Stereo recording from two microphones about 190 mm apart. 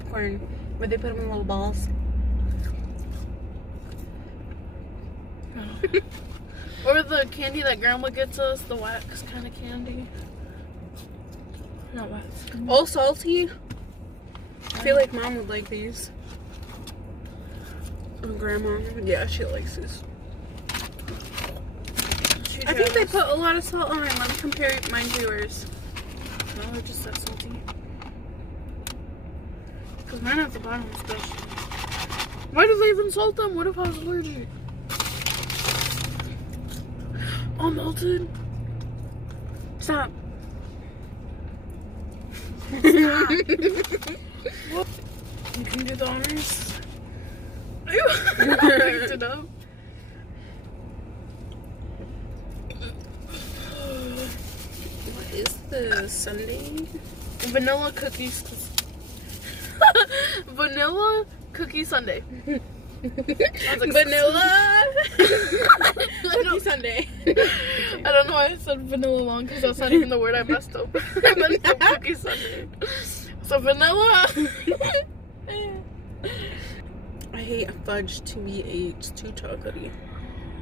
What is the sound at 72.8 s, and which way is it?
Speech, 15° left (ahead or behind).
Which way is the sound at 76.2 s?
45° left (ahead or behind).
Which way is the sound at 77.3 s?
20° right (ahead or behind).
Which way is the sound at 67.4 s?
15° left (ahead or behind).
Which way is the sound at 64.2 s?
20° right (ahead or behind).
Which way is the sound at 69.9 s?
15° left (ahead or behind).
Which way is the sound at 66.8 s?
25° right (ahead or behind).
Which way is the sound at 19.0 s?
20° right (ahead or behind).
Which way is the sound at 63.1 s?
20° right (ahead or behind).